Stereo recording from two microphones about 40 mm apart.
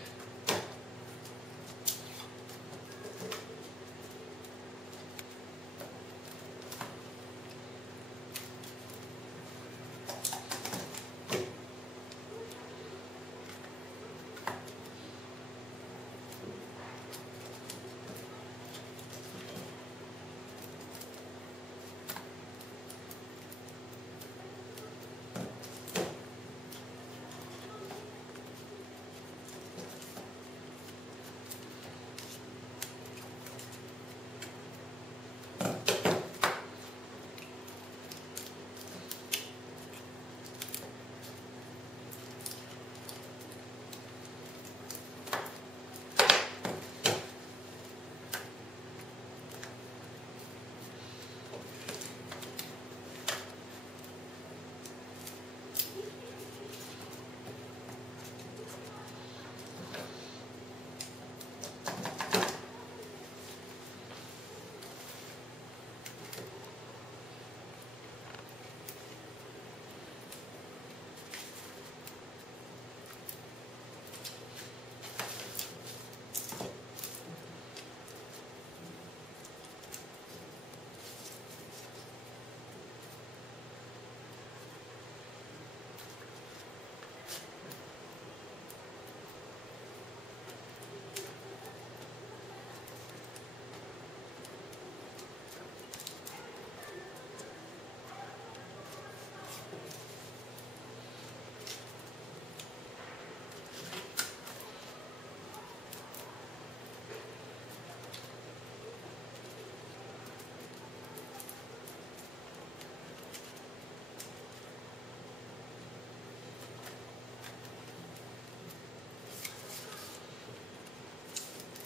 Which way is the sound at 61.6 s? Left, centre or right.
Centre.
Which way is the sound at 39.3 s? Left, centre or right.
Centre.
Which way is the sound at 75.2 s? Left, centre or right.
Right.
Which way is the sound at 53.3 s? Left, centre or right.
Centre.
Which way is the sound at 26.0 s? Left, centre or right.
Right.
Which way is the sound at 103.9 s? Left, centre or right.
Centre.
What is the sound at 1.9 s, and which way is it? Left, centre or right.
Scissors, right.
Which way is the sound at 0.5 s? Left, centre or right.
Right.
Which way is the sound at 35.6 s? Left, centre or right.
Right.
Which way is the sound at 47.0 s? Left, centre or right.
Right.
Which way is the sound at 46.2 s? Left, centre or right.
Right.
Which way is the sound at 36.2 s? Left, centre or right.
Centre.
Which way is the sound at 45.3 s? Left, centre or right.
Centre.